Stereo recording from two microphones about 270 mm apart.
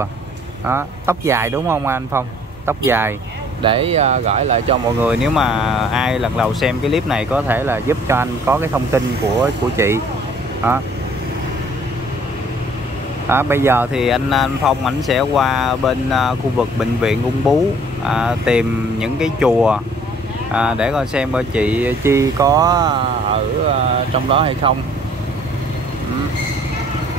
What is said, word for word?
Đó, tóc dài đúng không anh Phong? Tóc dài để uh, gửi lại cho mọi người, nếu mà ai lần đầu xem cái clip này có thể là giúp cho anh có cái thông tin của của chị. Đó. Đó, bây giờ thì anh, anh Phong ảnh sẽ qua bên uh, khu vực bệnh viện Ung Bướu uh, tìm những cái chùa uh, để coi xem coi chị Chi có ở uh, trong đó hay không.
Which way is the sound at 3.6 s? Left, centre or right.
Right.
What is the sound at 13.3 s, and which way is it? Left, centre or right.
Speech, centre.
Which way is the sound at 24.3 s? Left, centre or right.
Centre.